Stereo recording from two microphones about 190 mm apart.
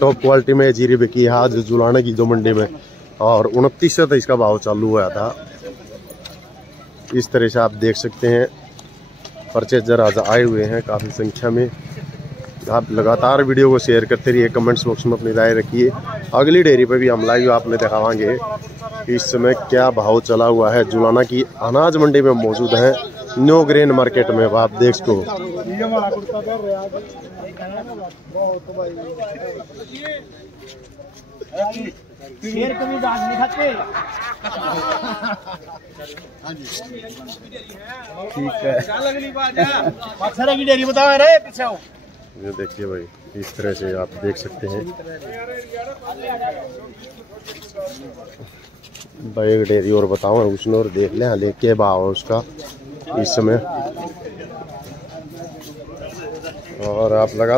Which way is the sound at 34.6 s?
25° left (ahead or behind).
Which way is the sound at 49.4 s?
25° left (ahead or behind).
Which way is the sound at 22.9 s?
15° right (ahead or behind).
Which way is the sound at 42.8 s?
10° left (ahead or behind).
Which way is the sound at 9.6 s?
Centre (ahead or behind).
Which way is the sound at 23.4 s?
10° left (ahead or behind).